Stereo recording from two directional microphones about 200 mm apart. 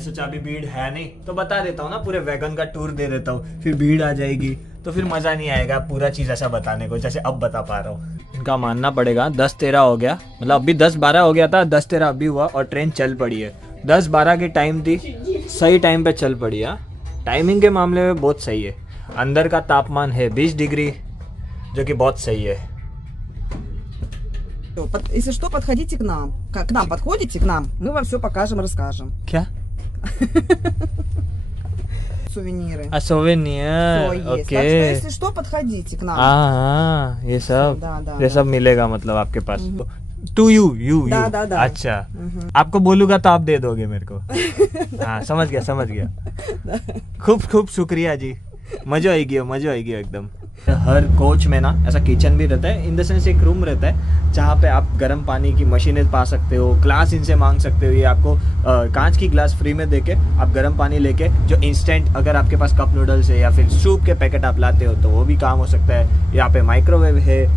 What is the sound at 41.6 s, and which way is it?
A man's voice, centre (ahead or behind).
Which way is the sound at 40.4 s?
5° right (ahead or behind).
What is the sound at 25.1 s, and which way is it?
Speech, 30° right (ahead or behind).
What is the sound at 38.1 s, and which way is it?
Speech, 15° left (ahead or behind).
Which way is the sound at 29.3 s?
Centre (ahead or behind).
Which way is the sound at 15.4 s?
15° left (ahead or behind).